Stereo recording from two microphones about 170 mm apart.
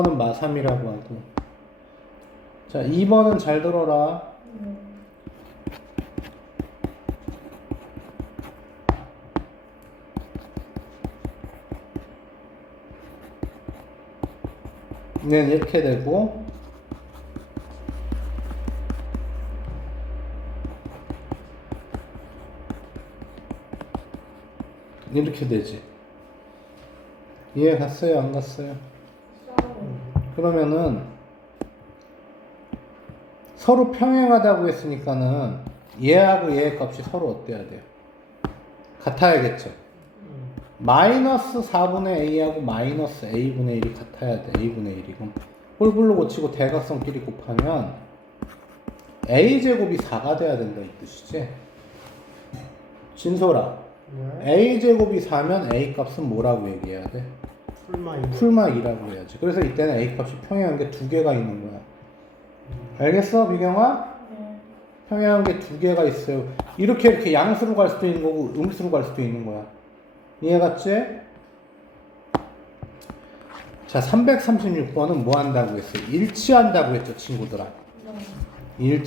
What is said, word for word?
는 마삼이라고 하고. 자, 이 번은 잘 들어라. 네, 이렇게 되고, 이렇게 되지. 이해 갔어요? 안 갔어요? 그러면은 서로 평행하다고 했으니까는 얘하고 얘의 값이 서로 어때야 돼요? 같아야겠죠. 음. 마이너스 사분의 A하고 마이너스 A분의 일이 같아야 돼. A분의 일이. 그럼 홀불로 고치고 대각선끼리 곱하면 A제곱이 사가 돼야 된다 이 뜻이지. 진솔아, 네. A제곱이 사면 A 값은 뭐라고 얘기해야 돼? 풀마 이라고 해야지. 그래서 이때는 A 값이 평행한 게 두 개가 있는 거야. 알겠어, 비경아? 네. 평행한 게 두 개가 있어요. 이렇게 이렇게 양수로 갈 수도 있는 거고 음수로 갈 수도 있는 거야. 이해 갔지? 자, 삼백삼십육 번은 뭐 한다고 했어요? 일치한다고 했죠, 친구들아. 네. 일치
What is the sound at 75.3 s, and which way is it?
A man's voice, 60° left (ahead or behind).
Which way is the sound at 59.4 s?
20° left (ahead or behind).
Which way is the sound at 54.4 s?
25° left (ahead or behind).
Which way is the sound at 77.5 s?
60° left (ahead or behind).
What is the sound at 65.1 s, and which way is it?
Speech, 20° left (ahead or behind).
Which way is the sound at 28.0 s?
25° left (ahead or behind).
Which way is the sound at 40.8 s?
25° left (ahead or behind).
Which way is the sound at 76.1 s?
25° left (ahead or behind).